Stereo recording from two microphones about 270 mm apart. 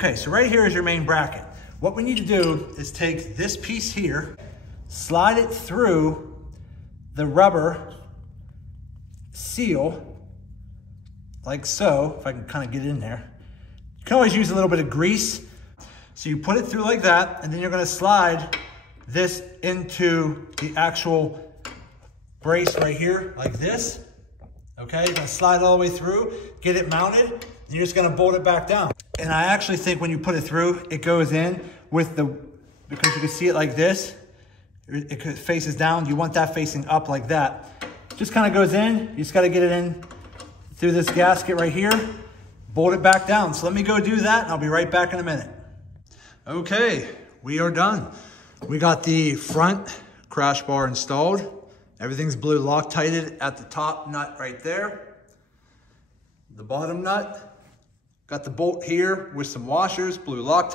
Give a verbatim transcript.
Okay, so right here is your main bracket. What we need to do is take this piece here, slide it through the rubber seal, like so, if I can kind of get in there. You can always use a little bit of grease. So you put it through like that, and then you're gonna slide this into the actual brace right here, like this. Okay, you're gonna slide all the way through, get it mounted, and you're just gonna bolt it back down. And I actually think when you put it through, it goes in with the, because you can see it like this, it faces down. You want that facing up like that. Just kind of goes in, you just gotta get it in through this gasket right here, bolt it back down. So let me go do that, and I'll be right back in a minute. Okay, we are done. We got the front crash bar installed. Everything's blue Loctited at the top nut right there. The bottom nut, got the bolt here with some washers, blue Loctite.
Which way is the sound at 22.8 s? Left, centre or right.
Left.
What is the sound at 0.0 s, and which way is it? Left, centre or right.
Speech, centre.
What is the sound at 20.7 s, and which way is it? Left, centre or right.
A man's voice, centre.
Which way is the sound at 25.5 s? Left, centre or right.
Left.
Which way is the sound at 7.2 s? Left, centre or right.
Centre.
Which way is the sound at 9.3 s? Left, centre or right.
Centre.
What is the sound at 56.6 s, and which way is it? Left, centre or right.
A man's voice, centre.